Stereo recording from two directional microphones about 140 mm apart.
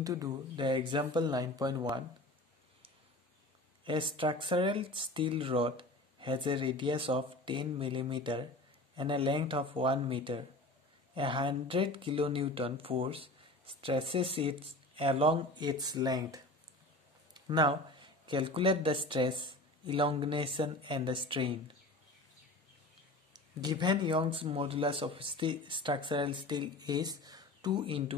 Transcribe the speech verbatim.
To do the example nine point one. A structural steel rod has a radius of ten millimeters and a length of one meter. A one hundred kilonewton force stresses it along its length. Now calculate the stress, elongation and the strain. Given Young's modulus of st structural steel is two into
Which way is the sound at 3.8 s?
35° right (ahead or behind).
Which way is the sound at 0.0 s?
25° right (ahead or behind).